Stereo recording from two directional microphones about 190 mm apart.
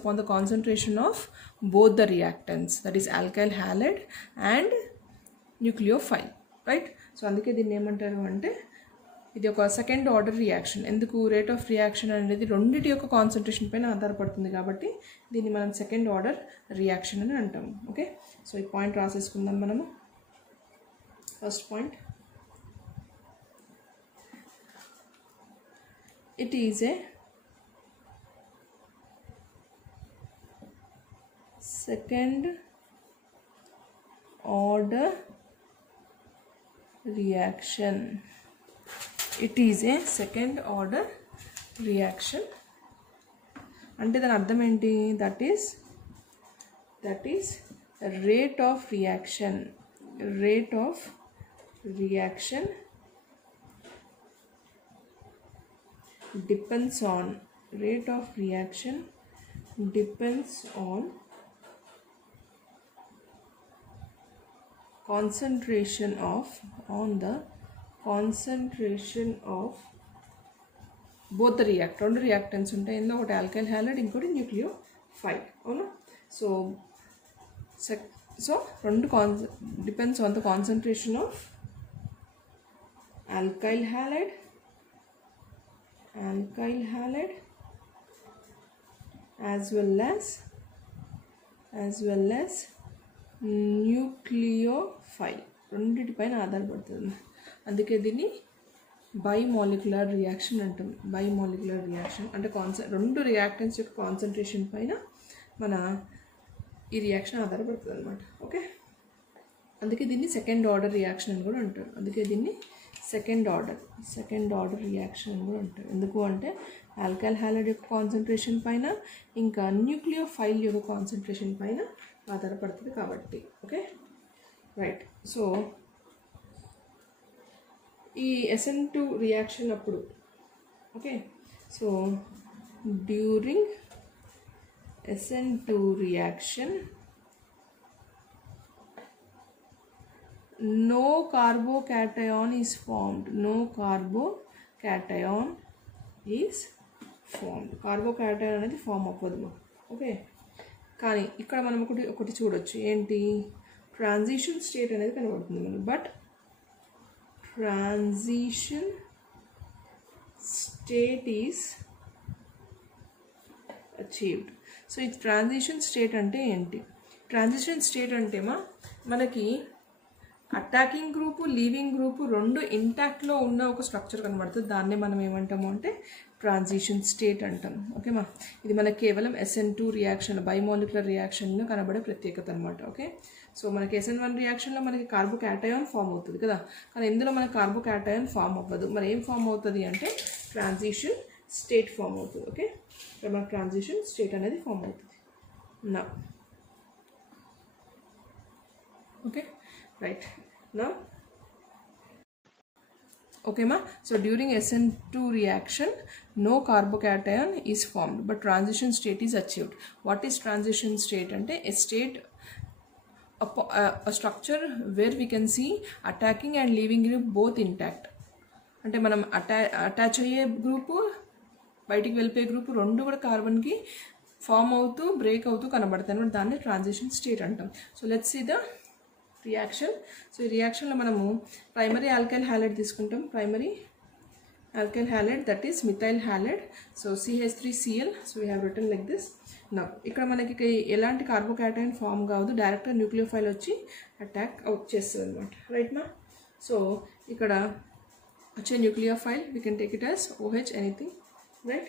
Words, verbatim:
on the concentration of both the reactants, that is alkyl halide and nucleophile, right? So అందుకే దీన్ని ఏమంటారు అంటే ఇది ఒక సెకండ్ ఆర్డర్ రియాక్షన్. ఎందుకు రేట్ ఆఫ్ రియాక్షన్ అనేది రెండింటి యొక్క కాన్సన్ట్రేషన్ పైన ఆధారపడుతుంది కాబట్టి దీన్ని మనం సెకండ్ ఆర్డర్ రియాక్షన్ అని అంటాము. ఓకే, సో ఈ పాయింట్ రాసేసుకుందాం మనము. First point, it is a second order reaction. It is a second order reaction అంటే దాని అర్థం ఏంటి? That is that is rate of reaction rate of reaction depends on rate of reaction depends on concentration of on the concentration of both the react రెండు reactants ఉంటాయి. ఇందులో ఒకటి alkyl halide ఇంకోటి nucleophile. అవునా? సో సో రెండు కాన్ depends on the concentration of alkyl halide alkyl halide as well as as well as nucleophile రెండింటి పైన ఆధారపడుతుంది. అందుకే దీన్ని బైమాలిక్యులర్ రియాక్షన్ అంటాం. బైమాలిక్యులర్ రియాక్షన్ అంటే కాన్సన్ రెండు రియాక్టెంట్స్ యొక్క కాన్సన్ట్రేషన్ పైన మన ఈ రియాక్షన్ ఆధారపడుతుంది అనమాట. ఓకే, అందుకే దీన్ని సెకండ్ ఆర్డర్ రియాక్షన్ అని కూడా అంటారు. అందుకే దీన్ని second order second order reaction అని కూడా అంటారు. ఎందుకు అంటే ఆల్కైల్ హాలైడ్ యొక్క కాన్సన్ట్రేషన్ పైన ఇంకా న్యూక్లియోఫైల్ యొక్క కాన్సన్ట్రేషన్ పైన ఆధారపడుతుంది కాబట్టి. Okay, right. సో ఈ ఎస్ ఎన్ టూ రియాక్షన్ అప్పుడు okay so during S N two reaction no carbocation is formed no carbocation is formed carbocation అనేది ఫామ్ అవ్వదు. ఓకే, కానీ ఇక్కడ మనం ఒకటి ఒకటి చూడొచ్చు. ఏంటి? ట్రాన్సిషన్ స్టేట్ అనేది కనబడుతుంది మనకు. But transition state is achieved. So ఈ ట్రాన్సిషన్ స్టేట్ అంటే ఏంటి? ట్రాన్సిషన్ స్టేట్ అంటేమా మనకి అటాకింగ్ గ్రూపు లీవింగ్ గ్రూపు రెండు ఇంటాక్ట్లో ఉన్న ఒక స్ట్రక్చర్ కనబడుతుంది. దాన్నే మనం ఏమంటాము అంటే ట్రాన్సిషన్ స్టేట్ అంటాం. ఓకేమా, ఇది మనకి కేవలం S N two reaction bimolecular రియాక్షన్లో కనబడే ప్రత్యేకత అనమాట. ఓకే, సో మనకి ఎస్ ఎన్ వన్ రియాక్షన్లో మనకి కార్బోకాటయాన్ ఫామ్ అవుతుంది కదా, కానీ ఇందులో మనకి కార్బోకాటయాన్ ఫామ్ అవ్వదు. మరి ఏం ఫామ్ అవుతుంది అంటే ట్రాన్సిషన్ స్టేట్ ఫామ్ అవుతుంది. ఓకే, ఇక్కడ మనకి ట్రాన్సిషన్ స్టేట్ అనేది ఫామ్ అవుతుంది. నా okay, right now okay ma so during S N two reaction no carbocation is formed but transition state is achieved. What is transition state ante a state a, a, a structure where we can see attacking and leaving group both intact ante manam attach ayye group బయటికి వెళ్ళిపోయే group రెండు కూడా కార్బన్కి form అవుతూ break అవుతూ కనబడతాయి అనమాట. దాన్ని transition state అంటాం. So let's see the reaction. So ఈ రియాక్షన్లో మనము ప్రైమరీ ఆల్కైల్ హ్యాలైడ్ తీసుకుంటాం. Primary alkyl halide that is methyl halide. So C H three C L. So we have return like this. నా ఇక్కడ మనకి ఎలాంటి కార్బోకాటైన్ ఫామ్ కావద్దు, డైరెక్ట్గా న్యూక్లియోఫైల్ వచ్చి అటాక్ అవుట్ చేస్తుంది అనమాట. రైట్ మా. సో ఇక్కడ వచ్చే nucleophile we can take it as OH anything. Right.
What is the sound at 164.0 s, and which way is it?
A woman's voice, 45° left (ahead or behind).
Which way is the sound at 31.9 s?
50° left (ahead or behind).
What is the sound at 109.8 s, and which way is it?
Speech, 50° left (ahead or behind).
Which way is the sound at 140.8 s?
50° left (ahead or behind).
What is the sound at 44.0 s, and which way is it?
Speech, 55° left (ahead or behind).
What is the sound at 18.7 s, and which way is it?
Speech, 50° left (ahead or behind).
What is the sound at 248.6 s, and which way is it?
A woman's voice, 60° left (ahead or behind).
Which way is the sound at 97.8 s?
55° left (ahead or behind).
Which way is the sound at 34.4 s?
45° left (ahead or behind).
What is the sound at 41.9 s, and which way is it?
Speech, 60° left (ahead or behind).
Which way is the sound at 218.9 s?
60° left (ahead or behind).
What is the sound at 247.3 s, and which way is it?
A woman's voice, 55° left (ahead or behind).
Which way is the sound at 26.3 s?
45° left (ahead or behind).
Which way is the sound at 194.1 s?
45° left (ahead or behind).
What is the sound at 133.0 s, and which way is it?
Speech, 45° left (ahead or behind).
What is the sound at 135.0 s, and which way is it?
A woman's voice, 45° left (ahead or behind).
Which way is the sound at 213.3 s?
65° left (ahead or behind).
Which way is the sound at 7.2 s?
55° left (ahead or behind).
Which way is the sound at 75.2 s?
45° left (ahead or behind).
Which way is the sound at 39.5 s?
55° left (ahead or behind).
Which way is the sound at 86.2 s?
40° left (ahead or behind).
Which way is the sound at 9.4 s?
60° left (ahead or behind).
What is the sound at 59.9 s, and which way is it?
Speech, 45° left (ahead or behind).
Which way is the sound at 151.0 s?
50° left (ahead or behind).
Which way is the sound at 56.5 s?
45° left (ahead or behind).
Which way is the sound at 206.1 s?
55° left (ahead or behind).